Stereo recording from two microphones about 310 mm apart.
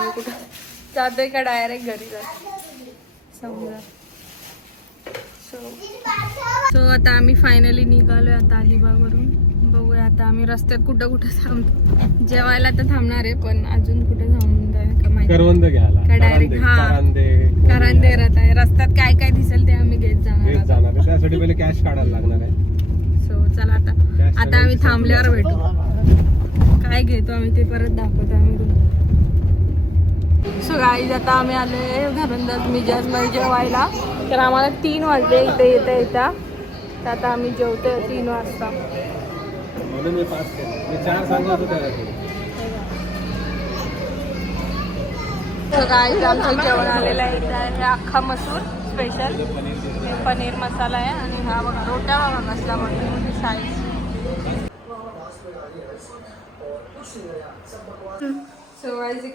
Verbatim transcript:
कुठं जातोय का डायरेक्ट घरी जातो समजा. सो सो आता आम्ही फायनली निघालोय आता अलिबागवरून. बघूया आता आम्ही रस्त्यात कुठं कुठं थांबतो. जेवायला तर थांबणार आहे पण अजून कुठं थांबणार का माहिती. करवंद घ्यायला का डायरेक्ट हा करांदे राहत आहे. रस्त्यात काय काय दिसेल ते आम्ही घेत जाणार जाणार त्यासाठी पहिले कॅश काढायला लागणार आहे. सो चला आता आता आम्ही थांबल्यावर भेटू. काय घेतो आम्ही ते परत दाखवतो आम्ही. सो गाईज आता आम्ही आलोय घरंदाज मिजाजमध्ये जेवायला. तर आम्हाला तीन वाजले इथे येता येता. तर आता आम्ही जेवतोय तीन वाजता. सो गाईज आमचं जेवण आलेलं आहे. इथे अख्खा मसूर स्पेशल पनीर मसाला आहे आणि हा बघा रोट्या बघा कसला मोठी साईज. सो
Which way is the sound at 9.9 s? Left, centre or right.
Centre.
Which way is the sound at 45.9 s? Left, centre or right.
Centre.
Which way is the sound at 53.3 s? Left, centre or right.
Centre.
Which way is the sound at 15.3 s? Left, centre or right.
Right.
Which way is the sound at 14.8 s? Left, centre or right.
Centre.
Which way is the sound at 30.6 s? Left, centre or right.
Centre.